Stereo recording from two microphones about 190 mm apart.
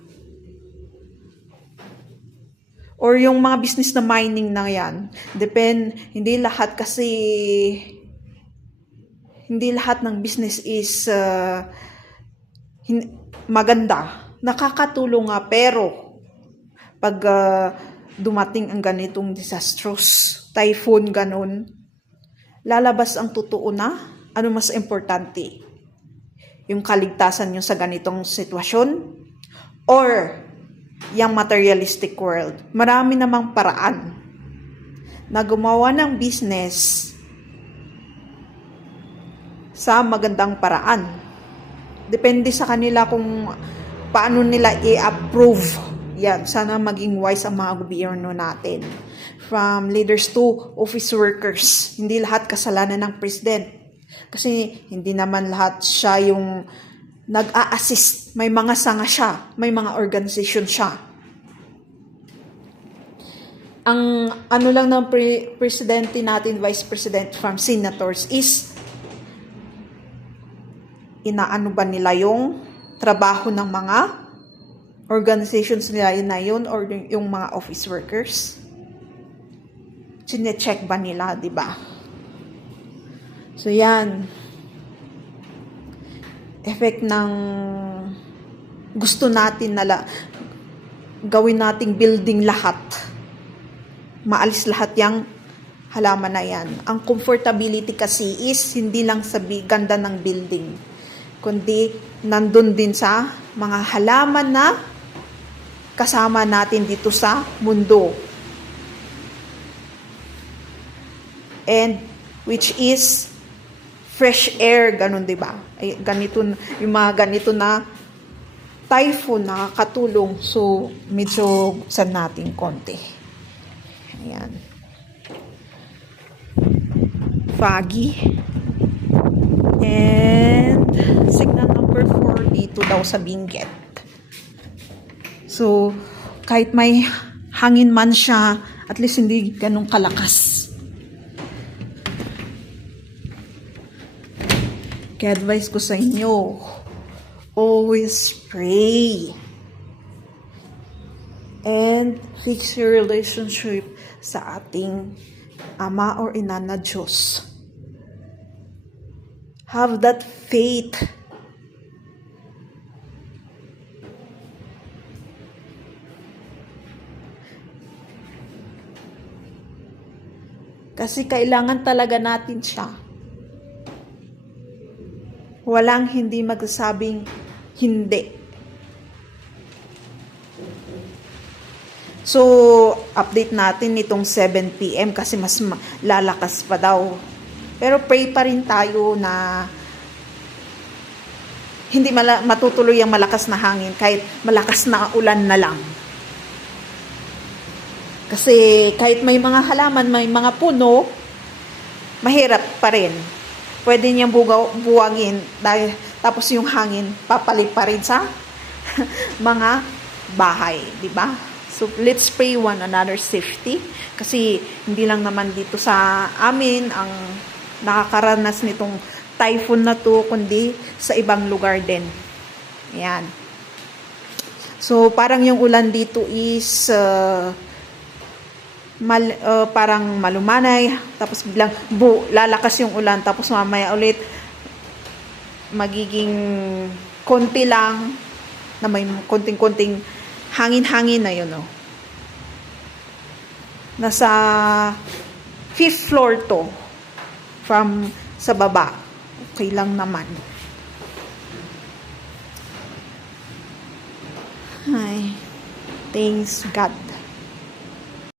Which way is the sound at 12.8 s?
15° left (ahead or behind).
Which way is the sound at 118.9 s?
15° left (ahead or behind).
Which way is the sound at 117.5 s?
15° left (ahead or behind).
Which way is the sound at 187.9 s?
15° left (ahead or behind).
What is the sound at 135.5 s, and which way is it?
A woman's voice, 15° left (ahead or behind).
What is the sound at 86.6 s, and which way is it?
A woman's voice, 20° left (ahead or behind).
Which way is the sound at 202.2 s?
15° left (ahead or behind).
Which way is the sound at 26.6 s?
15° left (ahead or behind).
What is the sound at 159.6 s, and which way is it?
Speech, 15° left (ahead or behind).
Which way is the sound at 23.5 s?
15° left (ahead or behind).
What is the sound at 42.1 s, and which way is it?
A woman's voice, 15° left (ahead or behind).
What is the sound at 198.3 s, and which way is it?
A woman's voice, 20° left (ahead or behind).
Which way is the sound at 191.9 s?
15° left (ahead or behind).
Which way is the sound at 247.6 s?
5° left (ahead or behind).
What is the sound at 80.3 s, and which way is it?
A woman's voice, 15° left (ahead or behind).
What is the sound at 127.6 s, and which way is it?
A woman's voice, 10° left (ahead or behind).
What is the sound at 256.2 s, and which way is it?
Speech, 10° left (ahead or behind).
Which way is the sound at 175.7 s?
15° left (ahead or behind).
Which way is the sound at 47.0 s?
15° left (ahead or behind).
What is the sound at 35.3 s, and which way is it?
A woman's voice, 20° left (ahead or behind).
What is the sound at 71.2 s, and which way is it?
A woman's voice, 15° left (ahead or behind).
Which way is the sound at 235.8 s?
5° left (ahead or behind).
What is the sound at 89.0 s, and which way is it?
A woman's voice, 20° left (ahead or behind).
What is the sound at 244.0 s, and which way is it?
Speech, 15° left (ahead or behind).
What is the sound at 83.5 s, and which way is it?
A woman's voice, 25° left (ahead or behind).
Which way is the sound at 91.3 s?
20° left (ahead or behind).